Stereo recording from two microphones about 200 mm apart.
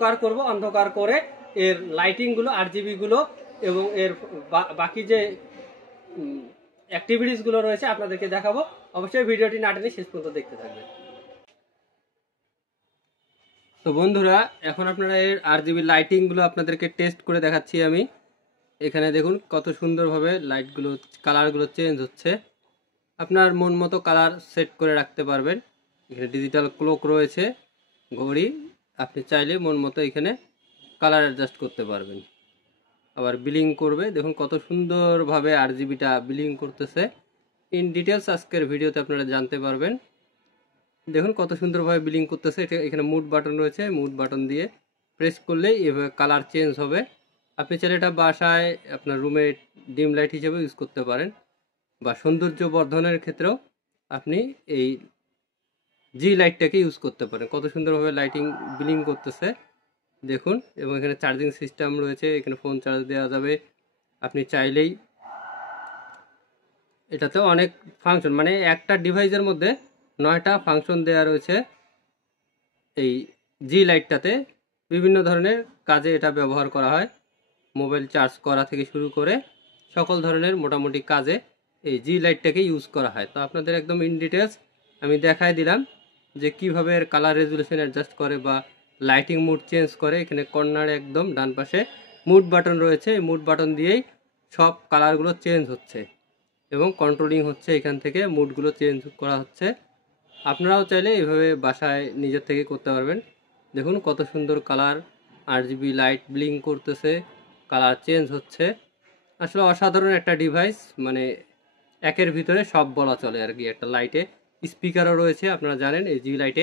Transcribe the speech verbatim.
অন্ধকার করব, অন্ধকার করে এর লাইটিংগুলো আরজিবিগুলো এবং এর বাকি যে অ্যাক্টিভিটিসগুলো রয়েছে আপনাদেরকে দেখাবো। অবশ্যই ভিডিওটি না টেনে শেষ পর্যন্ত দেখতে থাকবেন। তো বন্ধুরা, এখন আপনারা এর আরজিবি লাইটিংগুলো আপনাদেরকে টেস্ট করে দেখাচ্ছি আমি। এখানে দেখুন কত সুন্দরভাবে লাইটগুলো কালারগুলো চেঞ্জ হচ্ছে। আপনার মন মতো কালার সেট করে রাখতে পারবেন। এখানে ডিজিটাল ক্লক রয়েছে, ঘড়ি, আপনি চাইলে মন মতো এখানে কালার অ্যাডজাস্ট করতে পারবেন। আবার বিলিং করবে, দেখুন কত সুন্দরভাবে আরজিবিটা বিলিং করতেছে। ইন ডিটেলস আজকের ভিডিওতে আপনারা জানতে পারবেন। দেখুন কত সুন্দরভাবে বিলিং করতেছে। এখানে মুড বাটন রয়েছে, মুড বাটন দিয়ে প্রেস করলেই এভাবে কালার চেঞ্জ হবে। আপনি চাইলে এটা বাসায় আপনার রুমে ডিম লাইট হিসেবে ইউজ করতে পারেন, বা সৌন্দর্য বর্ধনের ক্ষেত্রেও আপনি এই জি লাইটটাকে ইউজ করতে পারেন। কত সুন্দরভাবে লাইটিং বিলিং করতেছে দেখুন। এবং এখানে চার্জিং সিস্টেম রয়েছে, এখানে ফোন চার্জ দেওয়া যাবে। আপনি চাইলেই এটাতে অনেক ফাংশন, মানে একটা ডিভাইসের মধ্যে নয়টা ফাংশন দেওয়া রয়েছে। এই জি লাইটটাতে বিভিন্ন ধরনের কাজে এটা ব্যবহার করা হয়। মোবাইল চার্জ করা থেকে শুরু করে সকল ধরনের মোটামুটি কাজে এই জি লাইটটাকে ইউজ করা হয়। তো আপনাদের একদম ইন ডিটেলস আমি দেখাই দিলাম যে কীভাবে এর কালার রেজুলেশন অ্যাডজাস্ট করে বা লাইটিং মুড চেঞ্জ করে। এখানে কর্নারে একদম ডান পাশে মুড বাটন রয়েছে, এই মুড বাটন দিয়েই সব কালারগুলো চেঞ্জ হচ্ছে এবং কন্ট্রোলিং হচ্ছে। এখান থেকে মুডগুলো চেঞ্জ করা হচ্ছে। আপনারাও চাইলে এইভাবে বাসায় নিজের থেকে করতে পারবেন। দেখুন কত সুন্দর কালার, আরজিবি লাইট ব্লিং করতেছে, কালার চেঞ্জ হচ্ছে। আসলে অসাধারণ একটা ডিভাইস, মানে একের ভিতরে সব বলা চলে আর কি। একটা লাইটে স্পিকারও রয়েছে, আপনারা জানেন এই জি লাইটে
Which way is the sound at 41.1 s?
60° left (ahead or behind).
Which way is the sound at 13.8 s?
50° left (ahead or behind).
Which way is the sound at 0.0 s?
10° right (ahead or behind).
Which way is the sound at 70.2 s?
60° left (ahead or behind).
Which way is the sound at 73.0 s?
60° left (ahead or behind).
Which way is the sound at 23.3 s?
60° left (ahead or behind).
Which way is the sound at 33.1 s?
60° left (ahead or behind).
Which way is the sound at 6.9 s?
10° right (ahead or behind).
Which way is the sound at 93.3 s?
60° left (ahead or behind).